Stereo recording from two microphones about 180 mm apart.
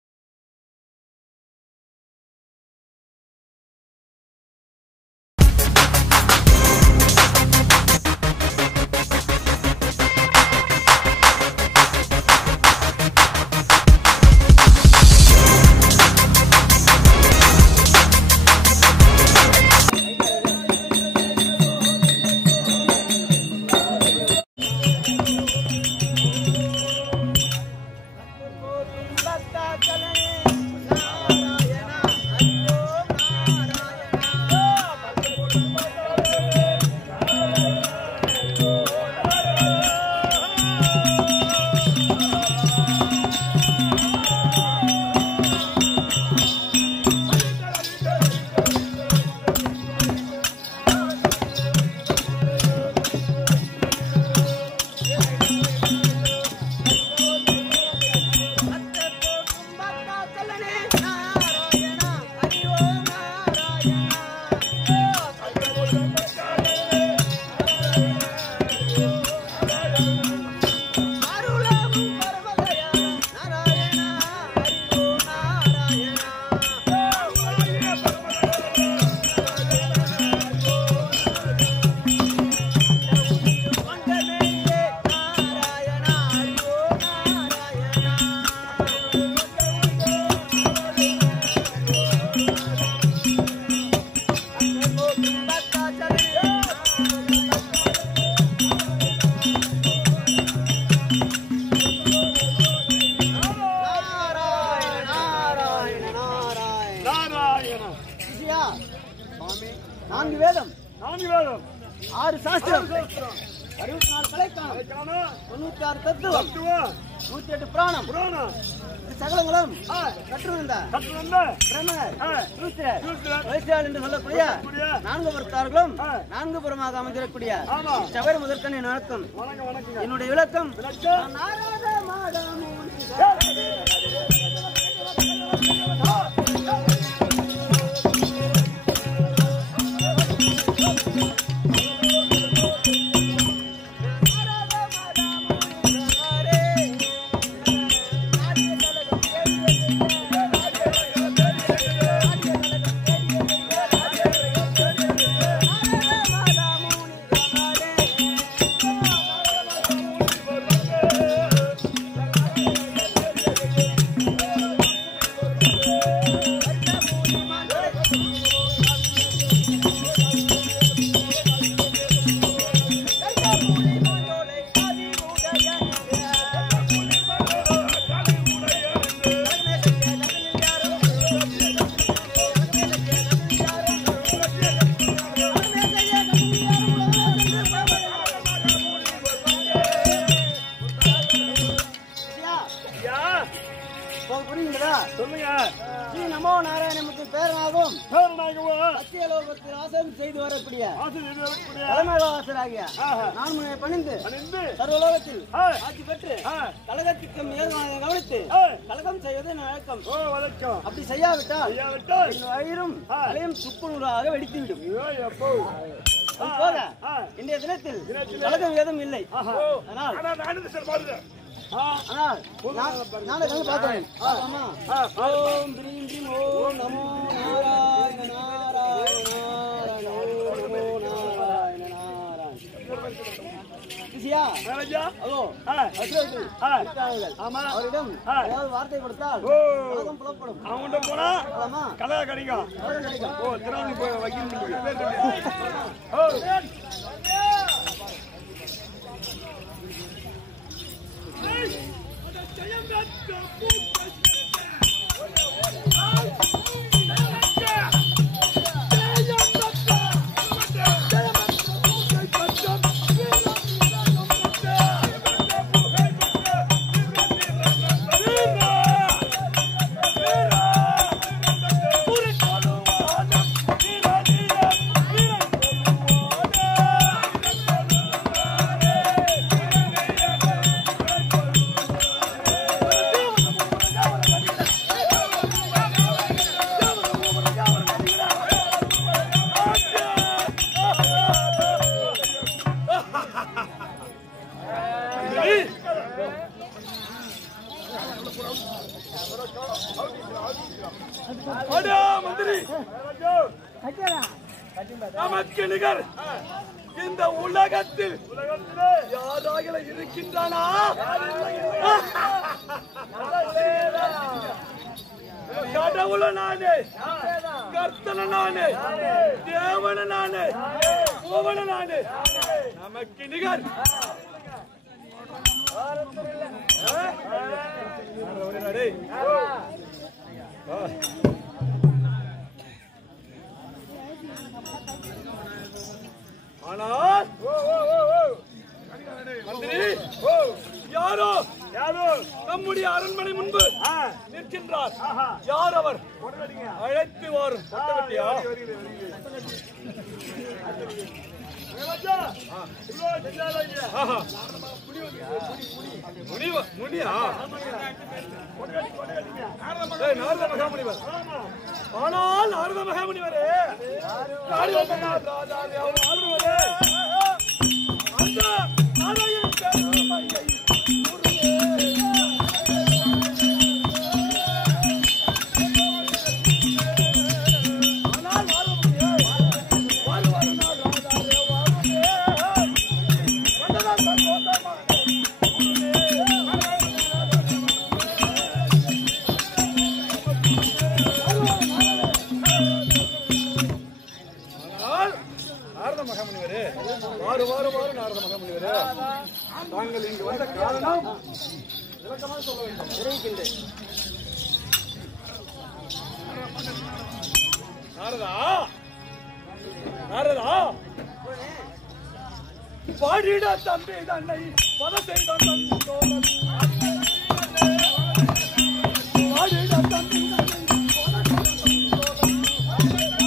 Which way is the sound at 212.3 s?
15° left (ahead or behind).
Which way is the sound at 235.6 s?
5° right (ahead or behind).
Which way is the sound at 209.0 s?
30° left (ahead or behind).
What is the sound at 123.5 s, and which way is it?
Speech, 5° right (ahead or behind).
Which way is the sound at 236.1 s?
25° right (ahead or behind).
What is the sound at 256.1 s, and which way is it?
Music, 30° left (ahead or behind).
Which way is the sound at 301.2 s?
10° right (ahead or behind).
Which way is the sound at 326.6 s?
5° left (ahead or behind).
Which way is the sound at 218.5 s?
5° left (ahead or behind).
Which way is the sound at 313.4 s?
15° right (ahead or behind).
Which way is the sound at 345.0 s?
5° left (ahead or behind).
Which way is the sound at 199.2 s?
30° right (ahead or behind).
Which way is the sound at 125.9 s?
20° left (ahead or behind).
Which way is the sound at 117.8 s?
Centre (ahead or behind).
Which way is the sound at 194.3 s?
20° left (ahead or behind).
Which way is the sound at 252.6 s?
50° right (ahead or behind).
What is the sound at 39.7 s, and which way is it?
Music, 5° left (ahead or behind).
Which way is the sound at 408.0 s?
5° right (ahead or behind).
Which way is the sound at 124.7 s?
15° left (ahead or behind).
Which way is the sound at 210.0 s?
25° right (ahead or behind).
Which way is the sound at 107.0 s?
Centre (ahead or behind).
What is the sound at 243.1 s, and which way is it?
Speech, 25° right (ahead or behind).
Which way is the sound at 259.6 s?
10° left (ahead or behind).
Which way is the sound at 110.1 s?
15° right (ahead or behind).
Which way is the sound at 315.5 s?
Centre (ahead or behind).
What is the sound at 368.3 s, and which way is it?
Music, 10° left (ahead or behind).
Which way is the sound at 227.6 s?
35° right (ahead or behind).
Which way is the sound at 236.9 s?
25° right (ahead or behind).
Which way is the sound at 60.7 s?
Centre (ahead or behind).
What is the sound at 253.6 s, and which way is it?
Music, 5° left (ahead or behind).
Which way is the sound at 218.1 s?
20° right (ahead or behind).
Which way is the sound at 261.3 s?
5° left (ahead or behind).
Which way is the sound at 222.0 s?
5° right (ahead or behind).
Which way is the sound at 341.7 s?
15° left (ahead or behind).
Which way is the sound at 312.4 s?
Centre (ahead or behind).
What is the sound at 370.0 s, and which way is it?
Music, 5° left (ahead or behind).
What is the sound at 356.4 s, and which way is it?
Speech, centre (ahead or behind).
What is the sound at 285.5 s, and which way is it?
Music, 5° left (ahead or behind).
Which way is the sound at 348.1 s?
Centre (ahead or behind).